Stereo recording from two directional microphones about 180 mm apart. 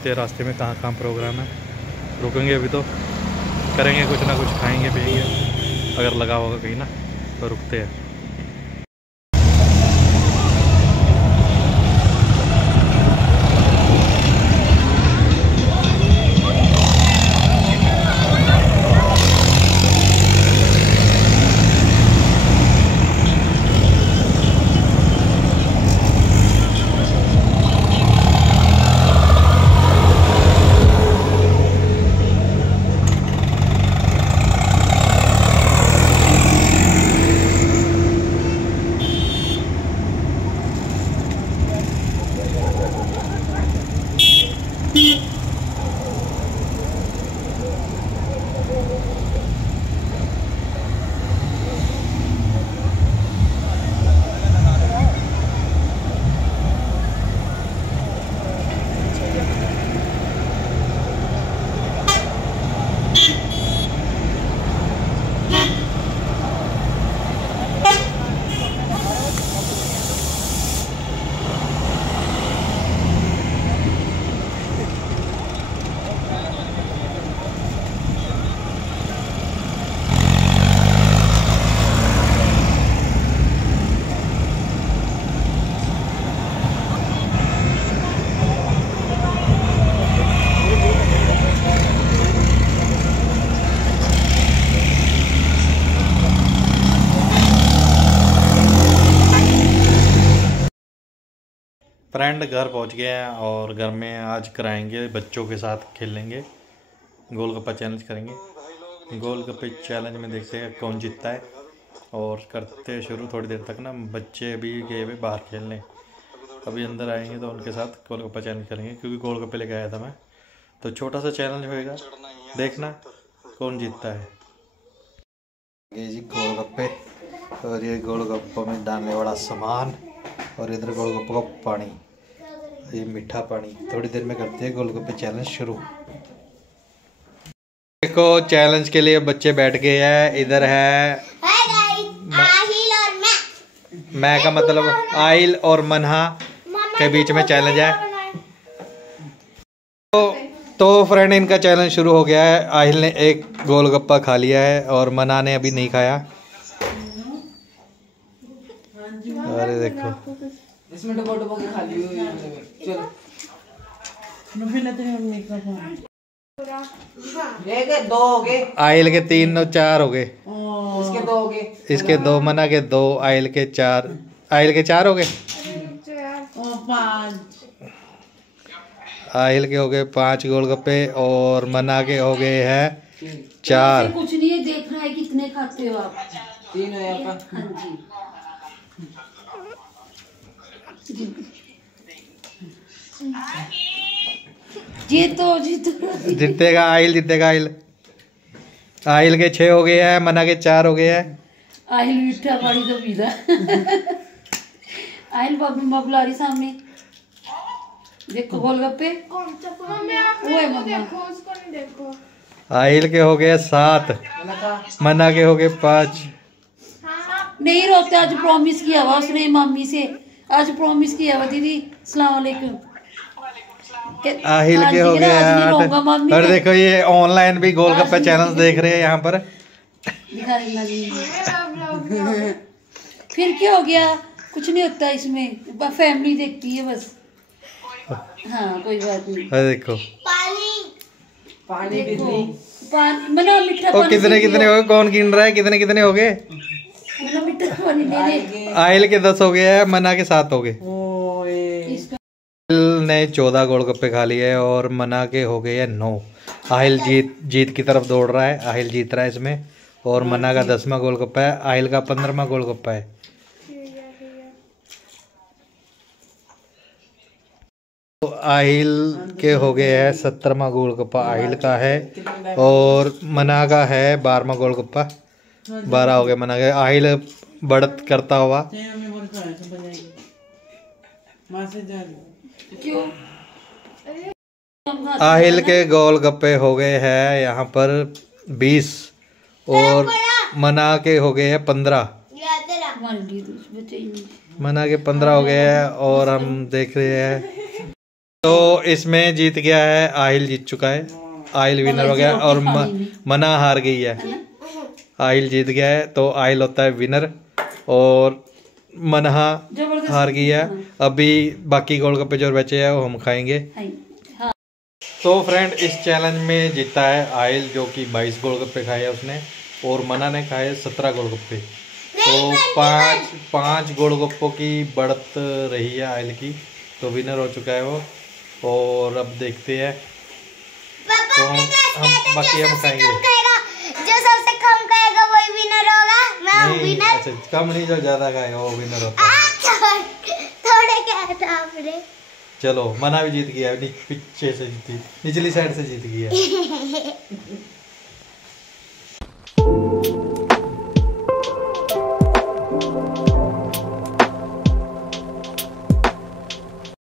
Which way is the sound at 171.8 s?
5° right (ahead or behind).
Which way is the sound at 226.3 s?
Centre (ahead or behind).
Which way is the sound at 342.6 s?
10° left (ahead or behind).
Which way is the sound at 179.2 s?
Centre (ahead or behind).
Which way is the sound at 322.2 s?
5° right (ahead or behind).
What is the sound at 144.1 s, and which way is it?
A man's voice, centre (ahead or behind).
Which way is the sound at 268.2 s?
Centre (ahead or behind).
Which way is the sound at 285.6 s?
Centre (ahead or behind).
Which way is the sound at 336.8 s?
10° right (ahead or behind).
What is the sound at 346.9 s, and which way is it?
Laughter, 20° right (ahead or behind).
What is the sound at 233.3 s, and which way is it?
A woman's voice, 55° right (ahead or behind).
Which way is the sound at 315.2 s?
5° right (ahead or behind).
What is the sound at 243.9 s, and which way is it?
A man's voice, centre (ahead or behind).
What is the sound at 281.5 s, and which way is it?
Speech, 45° left (ahead or behind).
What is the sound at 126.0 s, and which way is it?
Speech, 5° right (ahead or behind).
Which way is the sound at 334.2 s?
10° right (ahead or behind).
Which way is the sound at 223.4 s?
40° left (ahead or behind).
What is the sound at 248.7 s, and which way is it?
Speech, 5° right (ahead or behind).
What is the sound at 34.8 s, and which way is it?
Vehicle, centre (ahead or behind).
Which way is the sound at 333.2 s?
40° right (ahead or behind).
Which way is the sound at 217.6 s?
50° right (ahead or behind).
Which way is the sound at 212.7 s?
Centre (ahead or behind).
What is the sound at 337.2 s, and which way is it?
Dishes, 20° left (ahead or behind).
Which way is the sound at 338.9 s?
15° right (ahead or behind).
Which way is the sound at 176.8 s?
50° left (ahead or behind).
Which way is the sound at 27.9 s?
5° right (ahead or behind).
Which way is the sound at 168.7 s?
10° right (ahead or behind).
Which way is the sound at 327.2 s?
5° right (ahead or behind).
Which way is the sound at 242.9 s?
65° right (ahead or behind).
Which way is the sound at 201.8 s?
55° right (ahead or behind).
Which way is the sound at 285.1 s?
Centre (ahead or behind).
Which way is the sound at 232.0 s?
25° left (ahead or behind).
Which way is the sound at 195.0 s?
45° right (ahead or behind).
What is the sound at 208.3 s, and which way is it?
Speech, 60° right (ahead or behind).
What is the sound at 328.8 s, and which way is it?
Speech, centre (ahead or behind).